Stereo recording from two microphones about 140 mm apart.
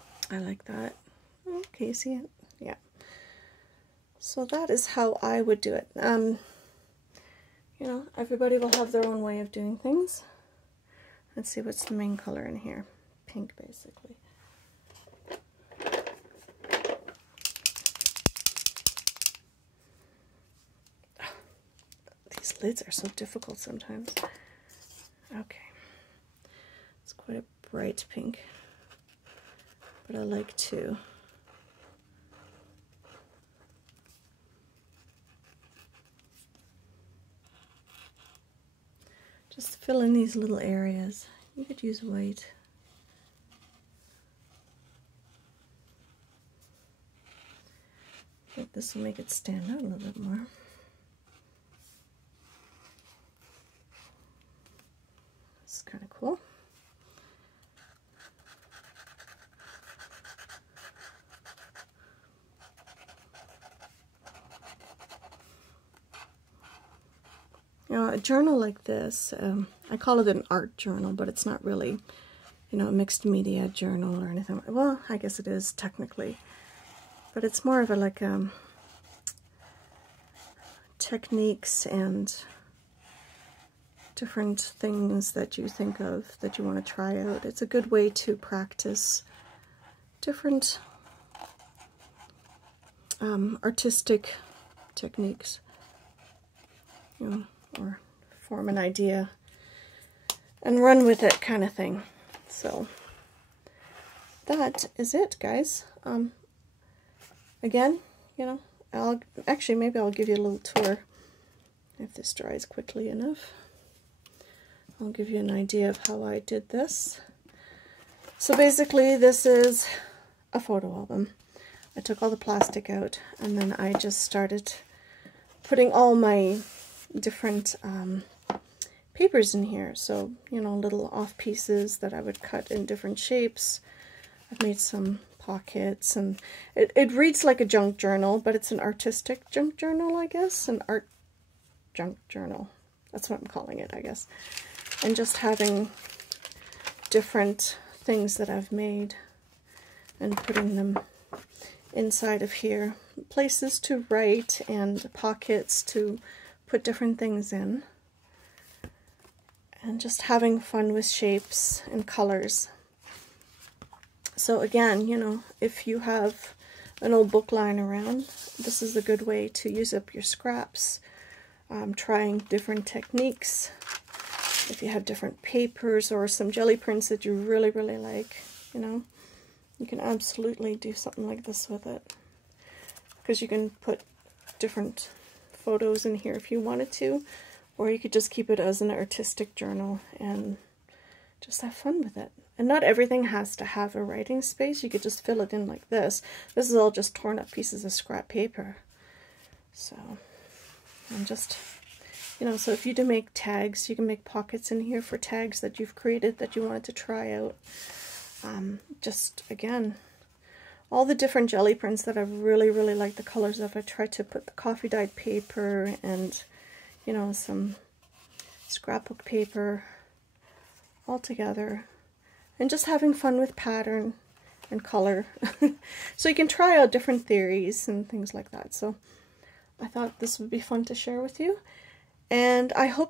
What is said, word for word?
I like that. Okay, see it? Yeah. So that is how I would do it. Um, you know, everybody will have their own way of doing things. Let's see, what's the main color in here? Pink, basically. These lids are so difficult sometimes. Okay. It's quite a bright pink, but I like to just fill in these little areas. You could use white. I think this will make it stand out a little bit more. This is kind of cool. You know, a journal like this, um, I call it an art journal, but it's not really, you know, a mixed media journal or anything. Well, I guess it is technically, but it's more of a like um, techniques and different things that you think of that you want to try out. It's a good way to practice different um, artistic techniques, you know, or form an idea and run with it kind of thing. So that is it, guys. Um, again, you know, I'll actually maybe I'll give you a little tour if this dries quickly enough. I'll give you an idea of how I did this. So basically this is a photo album. I took all the plastic out and then I just started putting all my different um, papers in here. So, you know, little off pieces that I would cut in different shapes. I've made some pockets, and it, it reads like a junk journal, but it's an artistic junk journal, I guess. An art junk journal. That's what I'm calling it, I guess. And just having different things that I've made and putting them inside of here. Places to write and pockets to put different things in, and just having fun with shapes and colors. So again, you know, if you have an old book lying around, this is a good way to use up your scraps, um, trying different techniques. If you have different papers or some jelly prints that you really, really like, you know, you can absolutely do something like this with it, because you can put different photos in here if you wanted to, or you could just keep it as an artistic journal and just have fun with it. And not everything has to have a writing space. You could just fill it in like this. This is all just torn up pieces of scrap paper. So, and just, you know, so if you do make tags, you can make pockets in here for tags that you've created that you wanted to try out. Um, just, again, all the different jelly prints that I really, really like the colors of. I tried to put the coffee dyed paper and, you know, some scrapbook paper all together. And just having fun with pattern and color. So you can try out different theories and things like that. So I thought this would be fun to share with you. And I hope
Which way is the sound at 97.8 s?
20° right (ahead or behind).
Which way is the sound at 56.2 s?
35° right (ahead or behind).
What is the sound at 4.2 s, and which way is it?
Speech, 30° right (ahead or behind).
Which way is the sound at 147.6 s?
25° right (ahead or behind).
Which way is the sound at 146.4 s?
30° right (ahead or behind).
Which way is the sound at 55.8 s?
20° right (ahead or behind).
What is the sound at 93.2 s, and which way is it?
Speech, 35° right (ahead or behind).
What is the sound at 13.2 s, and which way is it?
Speech, 25° left (ahead or behind).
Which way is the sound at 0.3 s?
10° right (ahead or behind).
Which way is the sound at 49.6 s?
45° right (ahead or behind).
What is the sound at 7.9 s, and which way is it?
Speech, 30° left (ahead or behind).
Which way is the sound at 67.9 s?
25° right (ahead or behind).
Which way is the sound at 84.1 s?
20° right (ahead or behind).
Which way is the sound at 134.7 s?
25° right (ahead or behind).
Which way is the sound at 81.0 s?
20° right (ahead or behind).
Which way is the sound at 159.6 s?
15° right (ahead or behind).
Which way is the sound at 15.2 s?
75° left (ahead or behind).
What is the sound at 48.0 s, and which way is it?
Rub, 45° right (ahead or behind).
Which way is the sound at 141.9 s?
15° right (ahead or behind).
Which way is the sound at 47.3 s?
50° right (ahead or behind).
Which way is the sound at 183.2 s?
20° right (ahead or behind).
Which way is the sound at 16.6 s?
75° left (ahead or behind).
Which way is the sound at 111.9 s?
25° right (ahead or behind).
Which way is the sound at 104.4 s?
20° right (ahead or behind).